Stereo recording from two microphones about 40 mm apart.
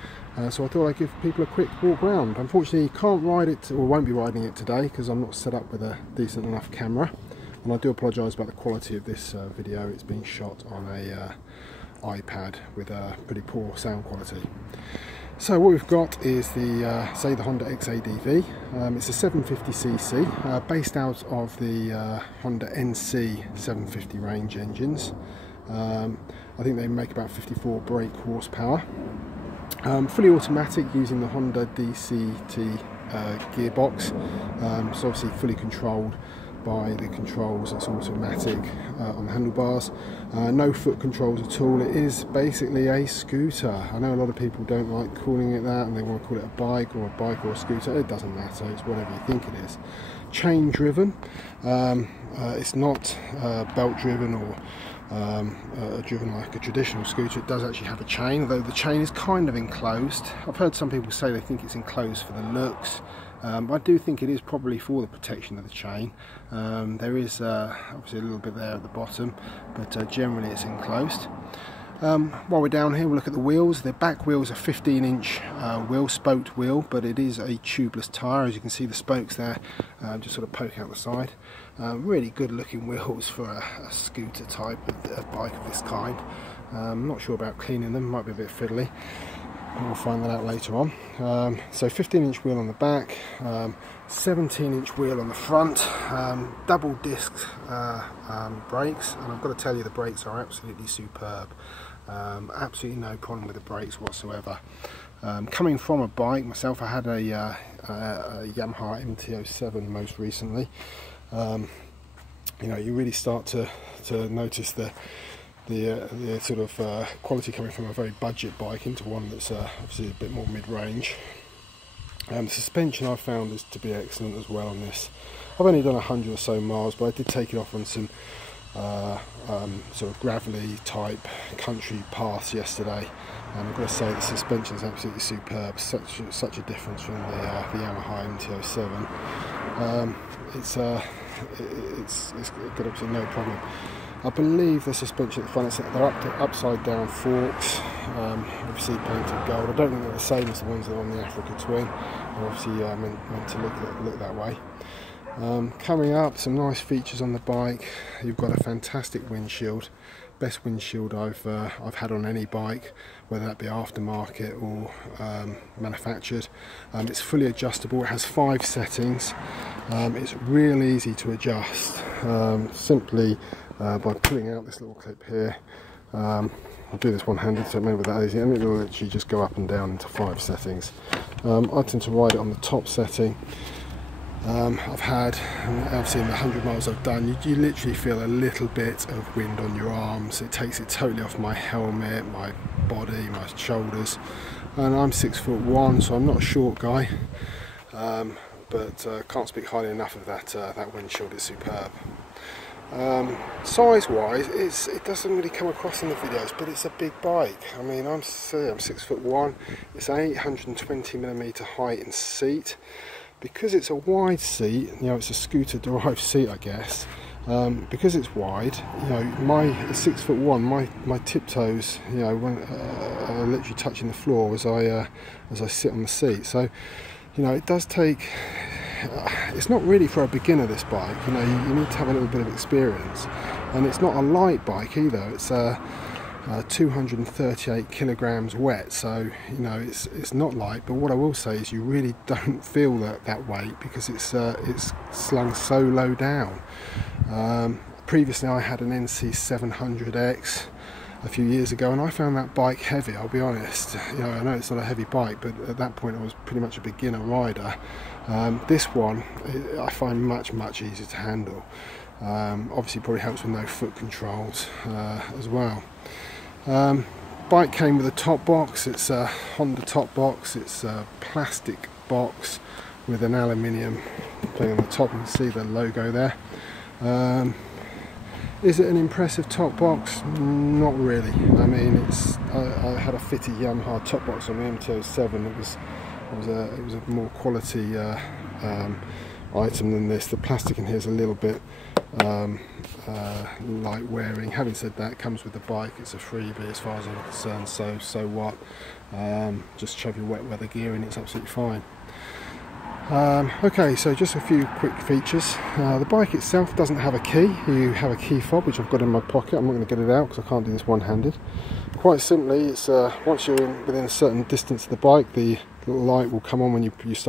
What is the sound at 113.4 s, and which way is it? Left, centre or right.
Speech, left.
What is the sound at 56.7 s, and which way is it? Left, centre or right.
Speech, left.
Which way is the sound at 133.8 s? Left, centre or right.
Centre.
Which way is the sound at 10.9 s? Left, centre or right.
Centre.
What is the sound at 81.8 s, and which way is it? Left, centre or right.
Speech, left.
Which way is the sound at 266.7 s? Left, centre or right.
Centre.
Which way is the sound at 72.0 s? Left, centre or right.
Centre.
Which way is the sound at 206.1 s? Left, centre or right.
Centre.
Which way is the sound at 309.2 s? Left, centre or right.
Centre.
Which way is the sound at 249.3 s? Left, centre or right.
Centre.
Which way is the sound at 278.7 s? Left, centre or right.
Centre.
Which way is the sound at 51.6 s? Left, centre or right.
Centre.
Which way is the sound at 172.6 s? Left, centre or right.
Left.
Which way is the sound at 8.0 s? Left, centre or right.
Left.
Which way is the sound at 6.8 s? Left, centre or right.
Centre.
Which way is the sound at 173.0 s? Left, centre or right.
Centre.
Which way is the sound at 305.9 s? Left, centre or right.
Left.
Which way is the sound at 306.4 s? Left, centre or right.
Centre.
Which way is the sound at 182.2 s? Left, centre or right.
Centre.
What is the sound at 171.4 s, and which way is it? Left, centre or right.
Speech, left.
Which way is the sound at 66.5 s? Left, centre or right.
Left.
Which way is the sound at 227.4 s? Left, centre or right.
Centre.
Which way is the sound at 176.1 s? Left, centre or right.
Left.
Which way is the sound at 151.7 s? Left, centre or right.
Centre.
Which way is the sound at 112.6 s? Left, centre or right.
Centre.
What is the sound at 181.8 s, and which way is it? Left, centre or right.
Speech, left.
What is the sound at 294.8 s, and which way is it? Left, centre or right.
Speech, centre.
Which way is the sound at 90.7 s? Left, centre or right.
Centre.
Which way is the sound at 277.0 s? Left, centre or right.
Centre.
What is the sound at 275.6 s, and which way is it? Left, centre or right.
Speech, right.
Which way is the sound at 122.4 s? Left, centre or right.
Left.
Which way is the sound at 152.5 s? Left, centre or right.
Centre.